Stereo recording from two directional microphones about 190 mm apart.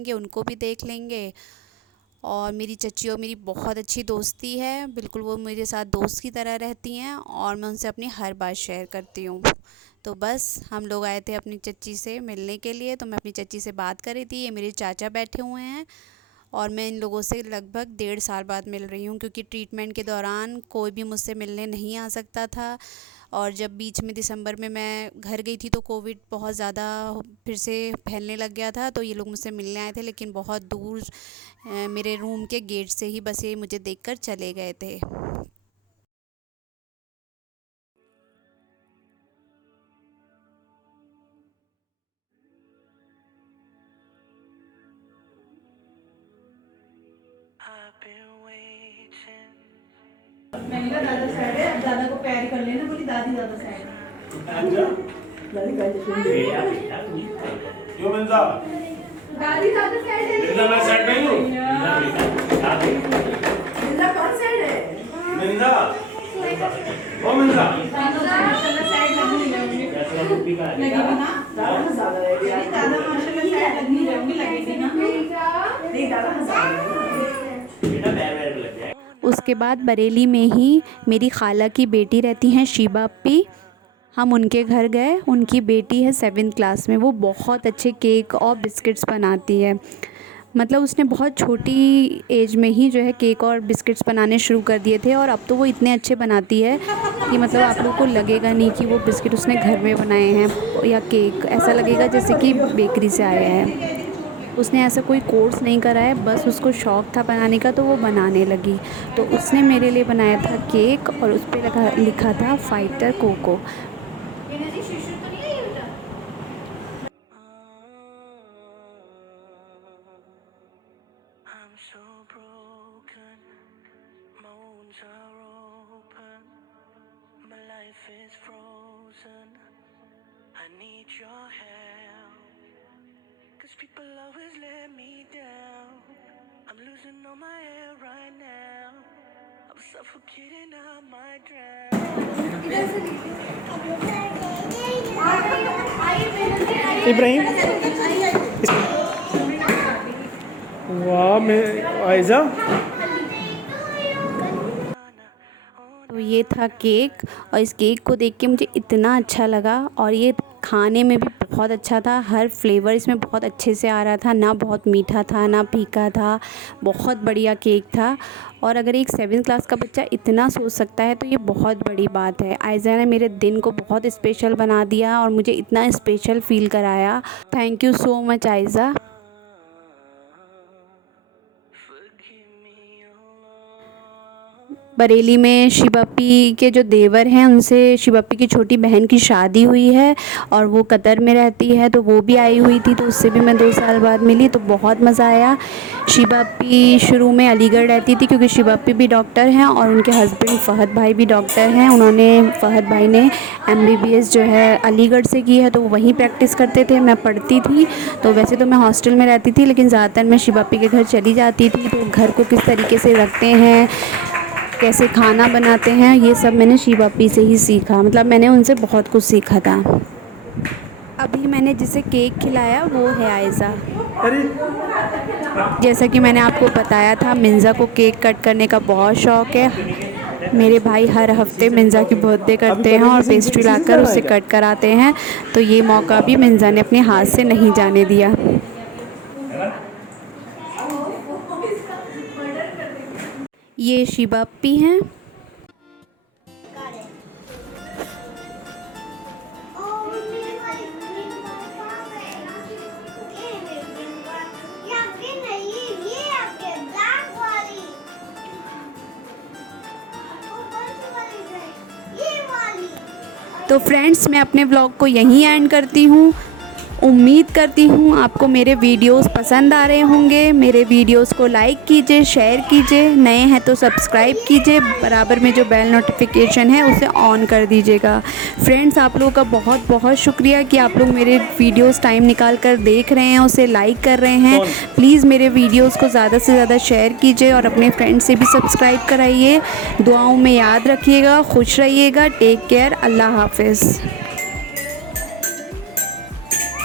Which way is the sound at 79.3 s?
65° right (ahead or behind).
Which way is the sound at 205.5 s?
65° right (ahead or behind).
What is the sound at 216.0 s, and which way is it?
Speech, 65° right (ahead or behind).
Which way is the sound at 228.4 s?
65° right (ahead or behind).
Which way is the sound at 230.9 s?
65° right (ahead or behind).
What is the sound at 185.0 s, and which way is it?
Speech, 60° right (ahead or behind).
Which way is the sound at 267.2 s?
65° right (ahead or behind).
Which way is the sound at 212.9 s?
60° right (ahead or behind).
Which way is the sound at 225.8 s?
65° right (ahead or behind).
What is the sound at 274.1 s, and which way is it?
A woman's voice, 65° right (ahead or behind).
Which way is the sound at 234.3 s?
70° right (ahead or behind).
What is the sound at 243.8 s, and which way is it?
A woman's voice, 65° right (ahead or behind).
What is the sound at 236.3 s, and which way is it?
A woman's voice, 65° right (ahead or behind).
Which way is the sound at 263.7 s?
65° right (ahead or behind).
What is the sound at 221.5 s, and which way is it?
A woman's voice, 65° right (ahead or behind).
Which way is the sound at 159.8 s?
60° right (ahead or behind).